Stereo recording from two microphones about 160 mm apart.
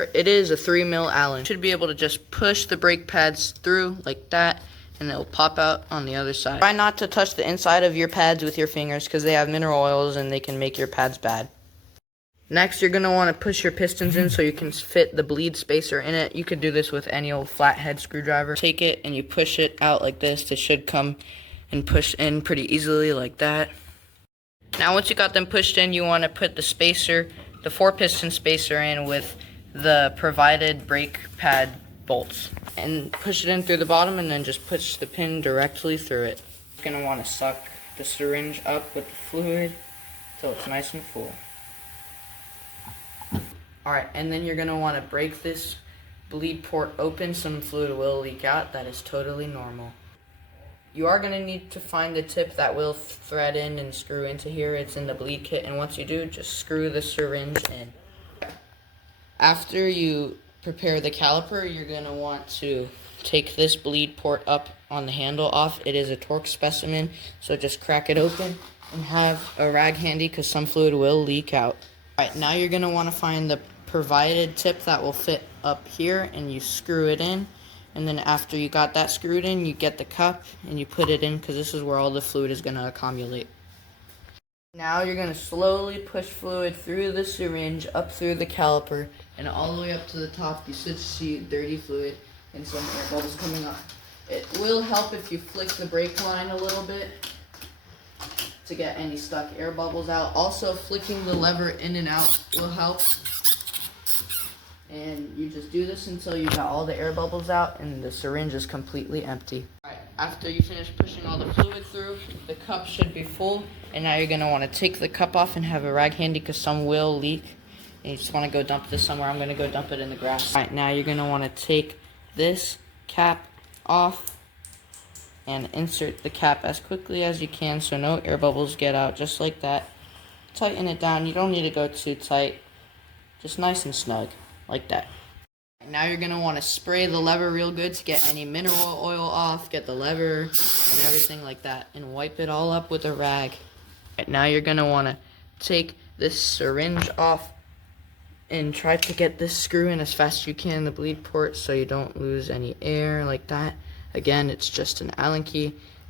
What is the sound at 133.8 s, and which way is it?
Speech, 30° left (ahead or behind).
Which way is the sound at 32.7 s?
30° right (ahead or behind).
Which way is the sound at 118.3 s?
65° right (ahead or behind).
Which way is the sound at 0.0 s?
Centre (ahead or behind).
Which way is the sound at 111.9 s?
40° right (ahead or behind).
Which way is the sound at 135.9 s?
55° right (ahead or behind).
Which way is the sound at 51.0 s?
35° right (ahead or behind).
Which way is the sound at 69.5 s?
90° right.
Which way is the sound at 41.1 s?
30° right (ahead or behind).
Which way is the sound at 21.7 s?
35° right (ahead or behind).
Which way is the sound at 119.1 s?
35° right (ahead or behind).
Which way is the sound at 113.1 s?
75° right (ahead or behind).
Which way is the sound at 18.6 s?
45° right (ahead or behind).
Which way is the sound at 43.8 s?
60° right (ahead or behind).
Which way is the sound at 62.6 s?
75° right (ahead or behind).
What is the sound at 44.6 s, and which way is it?
Speech, 60° right (ahead or behind).